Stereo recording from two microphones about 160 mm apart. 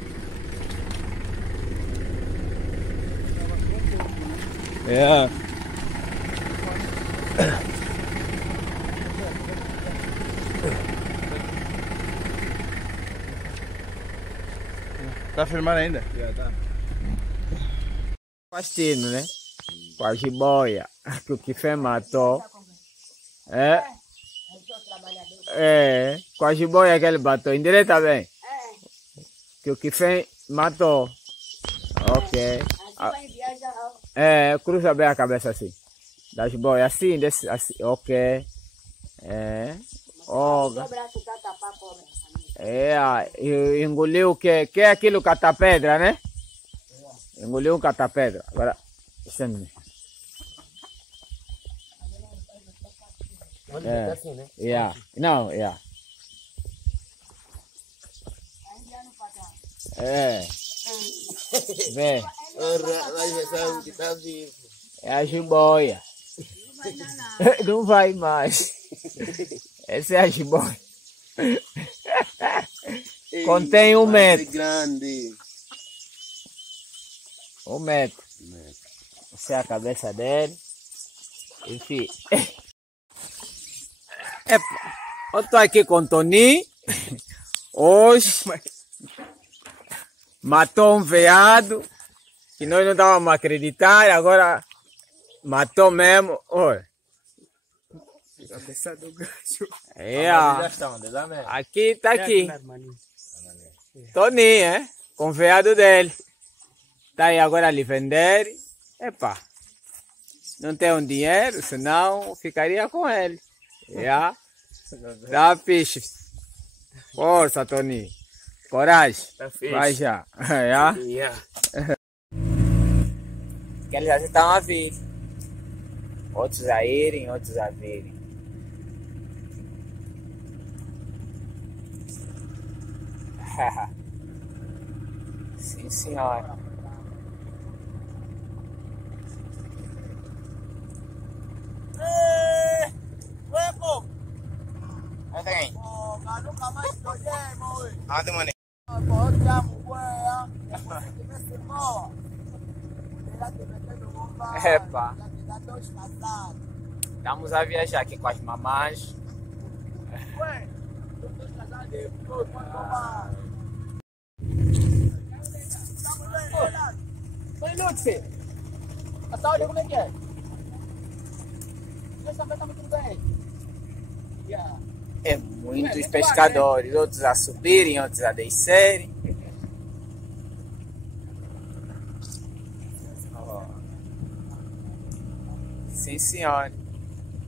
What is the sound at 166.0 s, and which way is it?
Vehicle, 45° right (ahead or behind).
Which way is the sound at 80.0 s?
Centre (ahead or behind).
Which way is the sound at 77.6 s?
20° left (ahead or behind).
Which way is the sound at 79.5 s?
20° left (ahead or behind).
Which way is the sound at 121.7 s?
Centre (ahead or behind).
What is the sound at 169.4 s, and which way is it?
Speech, 20° left (ahead or behind).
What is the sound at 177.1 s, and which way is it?
Speech, centre (ahead or behind).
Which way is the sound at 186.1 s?
5° left (ahead or behind).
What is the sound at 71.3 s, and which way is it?
Dog, 15° left (ahead or behind).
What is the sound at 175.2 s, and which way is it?
Speech, 20° left (ahead or behind).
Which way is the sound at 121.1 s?
20° left (ahead or behind).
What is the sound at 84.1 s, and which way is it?
Speech, 5° left (ahead or behind).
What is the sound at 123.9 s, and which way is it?
Speech, 20° left (ahead or behind).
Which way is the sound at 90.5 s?
Centre (ahead or behind).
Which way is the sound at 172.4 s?
85° left.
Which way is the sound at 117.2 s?
5° right (ahead or behind).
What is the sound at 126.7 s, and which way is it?
Speech, 15° left (ahead or behind).